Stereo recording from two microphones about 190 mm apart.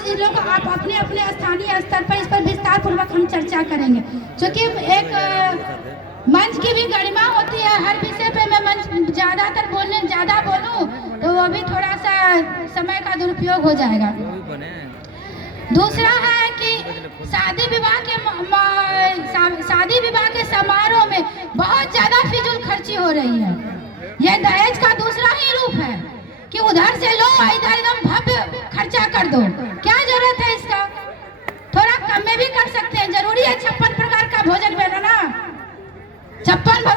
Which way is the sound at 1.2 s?
45° right (ahead or behind).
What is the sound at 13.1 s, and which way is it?
A woman's voice, 25° left (ahead or behind).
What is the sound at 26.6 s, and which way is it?
A woman's voice, 25° left (ahead or behind).